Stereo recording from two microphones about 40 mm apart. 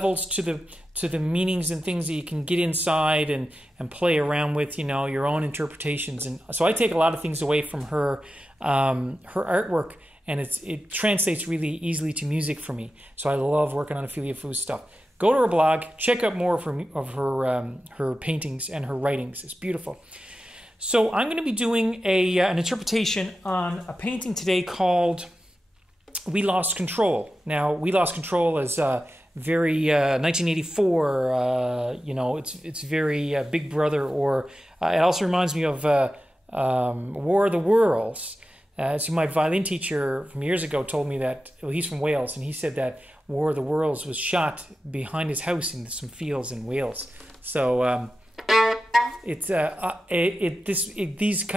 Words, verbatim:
to the to the meanings and things that you can get inside and and play around with, you know, your own interpretations. And so I take a lot of things away from her um, her artwork, and it's it translates really easily to music for me. So I love working on Ophelia Foos stuff. Go to her blog, check out more of her of her um, her paintings and her writings. It's beautiful. So I'm going to be doing a uh, an interpretation on a painting today called We Lost Control. Now, We Lost Control is uh, very uh, nineteen eighty-four. Uh, you know, it's it's very uh, Big Brother, or uh, it also reminds me of uh, um, War of the Worlds. Uh, so my violin teacher from years ago told me that, well, he's from Wales, and he said that War of the Worlds was shot behind his house in some fields in Wales. So um, it's uh, it, it this it, these kind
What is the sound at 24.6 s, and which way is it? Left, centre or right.
Speech, centre.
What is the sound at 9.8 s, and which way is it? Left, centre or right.
Speech, right.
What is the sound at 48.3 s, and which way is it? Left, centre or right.
Music, centre.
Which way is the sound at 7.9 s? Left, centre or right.
Right.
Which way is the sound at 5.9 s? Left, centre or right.
Right.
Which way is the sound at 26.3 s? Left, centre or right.
Right.